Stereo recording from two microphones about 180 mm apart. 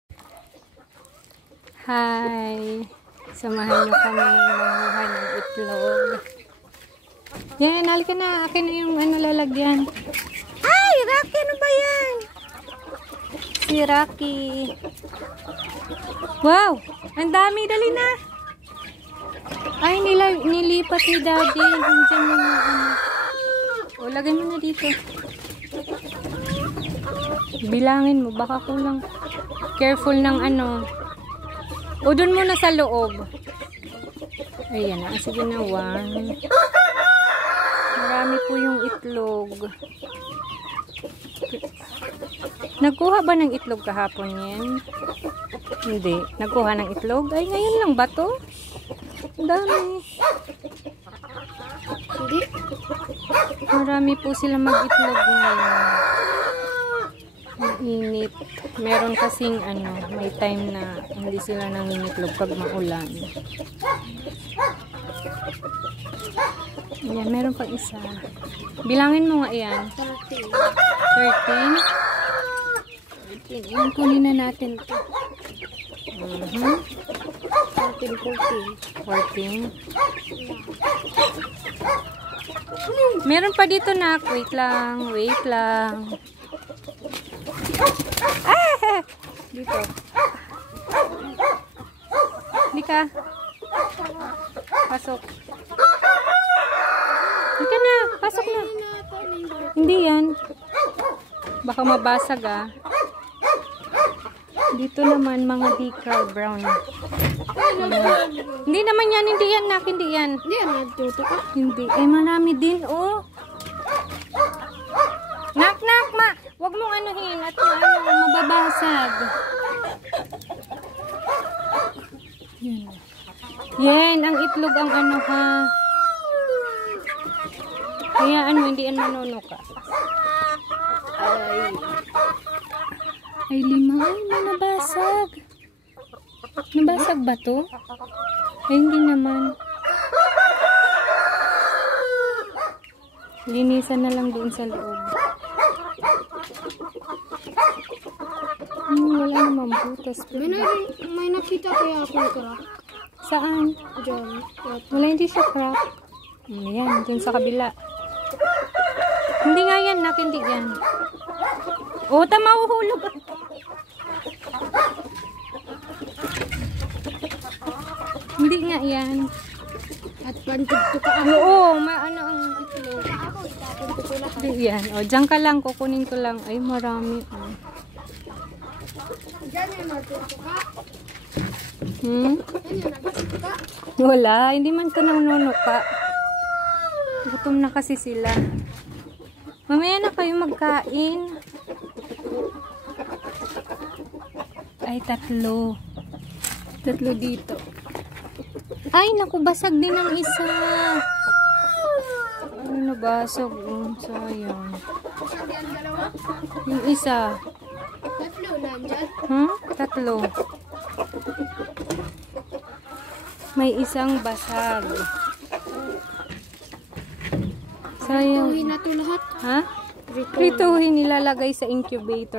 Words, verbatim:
Hi! Samahan nyo kami manguha ng itlog. Yan, halika na. Akin na yung ano, lalagyan. Ay! Rocky! Ano ba yan? Si Rocky. Wow! Ang dami! Dali na! Ay, nila, nilipat ni Daddy. Nandiyan mo na. O, lagay mo na dito. Bilangin mo. Baka kulang. Careful ng ano. O, dun muna sa loob. Ayan na. Sige na. One. Marami po yung itlog. Nagkuha ba ng itlog kahapon yan? Hindi. Nagkuha ng itlog? Ay, ngayon lang ba to? Ang dami. Hindi. Marami po sila mag-itlog ngayon. Mainit. Meron kasing ano, may time na hindi sila nangingitlog pag maulan. Ayan, meron pang isa. Bilangin mo nga yan. thirteen. thirteen? thirteen. Kunin na natin ito. Uh-huh. fourteen, fourteen. fourteen. Meron pa dito na. Wait lang. Wait lang. Ah! Dito. Hindi ka. Pasok. Hindi ka na. Pasok na. Hindi yan. Baka mabasag ah. Dito naman mga decal brown. Uh, hindi naman yan, hindi yan nak, hindi yan. Hindi yan, hindi. Eh, marami din, oh. Nak, nak, ma. Huwag mong anuhin at ano, mababasag. Yan. Yan, ang itlog ang ano ha. Kaya ano, hindi yan manunuka. Ay. Ay, lima. Ay, nabasag. Nabasag ba to? Ay, hindi naman. Linisan na lang doon sa loob. Hmm, wala naman butas. May, na, may nakita kaya akong crack. Saan? Diyan. Wala, hindi siya crack. Ayan, dyan sa kabila. Hindi nga yan, nak, hindi yan. O, tama, uhulog. Hindi nga yan. At pantigto ka. Oo, maano ang itlog. Hindi yan. O, dyan ka lang. Kukunin ko lang. Ay, marami. O. Dyan yan, magtigto ka. Hmm? Wala. Hindi man ito nanunuka. Gutom na kasi sila. Mamaya na kayo magkain. Ay, tatlo. Tatlo dito. Ay, naku, basag din ang isa. Ay, nabasag. Um, sayang. Yung isa. Tatlo nandyan? Hmm? Tatlo. May isang basag. Sayang. Prituhin na ito lahat. Ha? Prituhin, nilalagay sa incubator.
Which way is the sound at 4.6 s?
15° left (ahead or behind).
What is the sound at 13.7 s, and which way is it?
Speech, 5° left (ahead or behind).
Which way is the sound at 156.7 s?
40° left (ahead or behind).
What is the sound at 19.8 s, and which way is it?
Speech, centre (ahead or behind).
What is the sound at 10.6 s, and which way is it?
Speech, centre (ahead or behind).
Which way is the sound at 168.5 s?
10° right (ahead or behind).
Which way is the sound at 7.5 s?
15° left (ahead or behind).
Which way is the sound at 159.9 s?
10° left (ahead or behind).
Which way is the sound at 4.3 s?
35° left (ahead or behind).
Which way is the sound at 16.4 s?
Centre (ahead or behind).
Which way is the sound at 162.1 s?
5° right (ahead or behind).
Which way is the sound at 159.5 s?
Centre (ahead or behind).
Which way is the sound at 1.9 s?
5° left (ahead or behind).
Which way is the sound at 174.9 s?
10° left (ahead or behind).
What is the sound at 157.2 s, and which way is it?
Speech, 15° left (ahead or behind).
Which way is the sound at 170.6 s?
Centre (ahead or behind).